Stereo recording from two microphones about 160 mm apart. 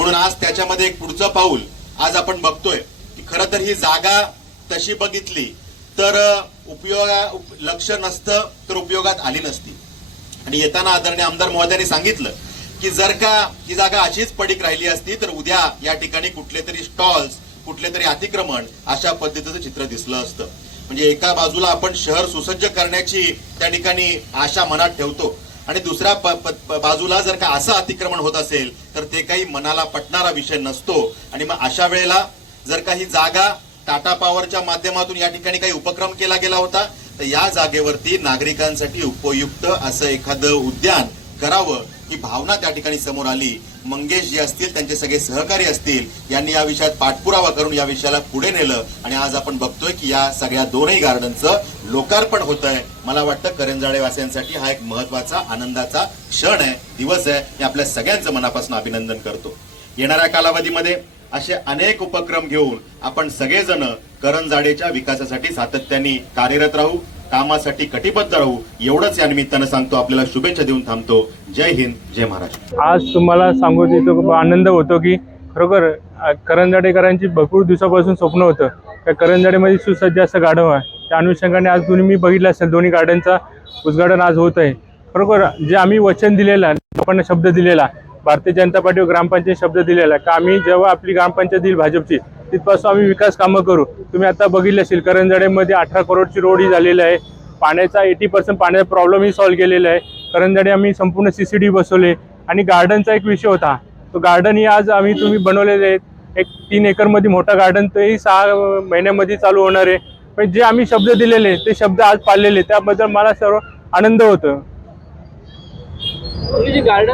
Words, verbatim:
म्हणून आज त्याच्यामध्ये एक पुढचं पाऊल आज आपण बघतोय की खरं तर ही जागा तशी बघितली तर उपयोगा लक्ष नसतं तर उपयोगात आली नसती. आणि येताना आदरणीय आमदार महोदयांनी सांगितलं की जर का ही जागा अशीच पडीक राहिली असती तर उद्या या ठिकाणी कुठले तरी स्टॉल्स कुठले तरी अतिक्रमण अशा पद्धतीचं चित्र दिसलं असतं. म्हणजे एका बाजूला आपण शहर सुसज्ज करण्याची त्या ठिकाणी आशा मनात ठेवतो आणि दुसऱ्या बाजूला जर का असं अतिक्रमण होत असेल तर ते काही मनाला पटणारा विषय नसतो. आणि मग अशा वेळेला जर का ही जागा टाटा पॉवरच्या माध्यमातून या ठिकाणी काही उपक्रम केला गेला होता तर या जागेवरती नागरिकांसाठी उपयुक्त असं एखादं उद्यान करावं ही भावना त्या ठिकाणी समोर आली. मंगेश जे असतील त्यांचे सगळे सहकारी असतील यांनी या विषयात पाठपुरावा करून या विषयाला पुढे नेलं आणि आज आपण बघतोय की या सगळ्या दोनही गार्डनचं लोकार्पण होत आहे. मला वाटतं करंजाडे वासियांसाठी हा एक महत्वाचा आनंदाचा क्षण आहे, दिवस आहे. मी आपल्या सगळ्यांचं मनापासून अभिनंदन करतो. येणाऱ्या कालावधीमध्ये असे अनेक उपक्रम घेऊन आपण सगळेजण करंजाडेच्या विकासासाठी सातत्याने कार्यरत राहू, कामासाठी कटिबद्ध राहू एवढंच या निमित्तानं सांगतो. आपल्याला शुभेच्छा देऊन थांबतो. जय हिंद, जय महाराष्ट्र. आज तुम्हाला सांगू देतो खूप आनंद होतो की खरोखर करंजाडेकरांची भरपूर दिवसापासून स्वप्न होतं त्या करंजाडेमध्ये सुसज्ज असं गार्डन आहे. त्या अनुषंगाने आज तुम्ही मी बघितलं असेल दोन्ही गार्डनचा उद्घाटन आज होत आहे. खरोखर जे आम्ही वचन दिलेलं लोकांना शब्द दिलेला भारतीय जनता पार्टी व ग्रामपंचायत शब्द दिलेला का आम्ही जेव्हा आपली ग्रामपंचायत येईल भाजपची तिथपासून आम्ही विकास कामं करू. तुम्ही आता बघितलं असेल करंजाडेमध्ये अठरा करोडची रोड ही झालेली आहे. पाण्याचा एटी पर्सेंट पाण्याचा प्रॉब्लेमही सॉल्व्ह केलेला आहे. करंजाडे आम्ही संपूर्ण सी सी डी बसवले आणि गार्डनचा एक विषय होता तो गार्डन ही आज आम्ही तुम्ही बनवलेले आहेत. एक तीन एकरमध्ये मोठा गार्डन तोही सहा महिन्यामध्ये चालू होणार आहे. पण जे आम्ही शब्द दिलेले ते शब्द आज पाळलेले त्याबद्दल मला सर्व आनंद होतो. गार्डन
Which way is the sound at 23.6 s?
25° right (ahead or behind).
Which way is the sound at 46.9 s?
20° right (ahead or behind).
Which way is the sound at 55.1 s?
20° right (ahead or behind).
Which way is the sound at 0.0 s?
25° right (ahead or behind).